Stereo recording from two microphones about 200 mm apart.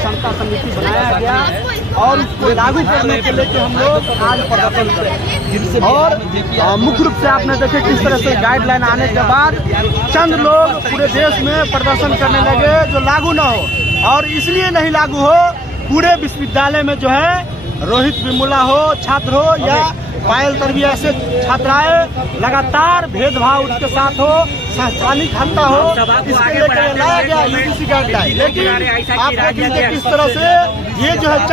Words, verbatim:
क्षमता समिति बनाया गया और उसको लागू करने के लिए हम लोग आज प्रदर्शन करें। और मुख्य रूप से आपने देखे किस तरह से गाइडलाइन आने के बाद चंद लोग पूरे देश में प्रदर्शन करने लगे जो लागू न हो, और इसलिए नहीं लागू हो पूरे विश्वविद्यालय में जो है रोहित विमुला हो छात्र हो या पायल तरबिया से छात्राएं लगातार भेदभाव उसके साथ हो, संस्थानिक हत्या हो, इसके लिए लाया गया यूजीसी गाइडलाइन। लेकिन आप देखेंगे किस तरह से ये जो है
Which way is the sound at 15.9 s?
5° right (ahead or behind).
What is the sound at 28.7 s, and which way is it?
Speech, 55° left (ahead or behind).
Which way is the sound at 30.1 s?
Centre (ahead or behind).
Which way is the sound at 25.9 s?
55° left (ahead or behind).